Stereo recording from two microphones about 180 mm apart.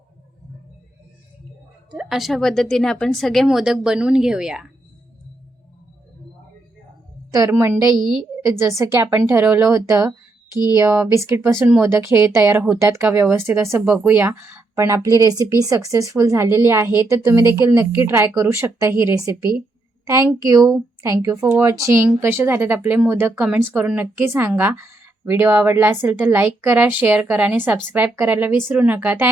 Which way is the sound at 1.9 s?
5° right (ahead or behind).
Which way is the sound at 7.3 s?
20° right (ahead or behind).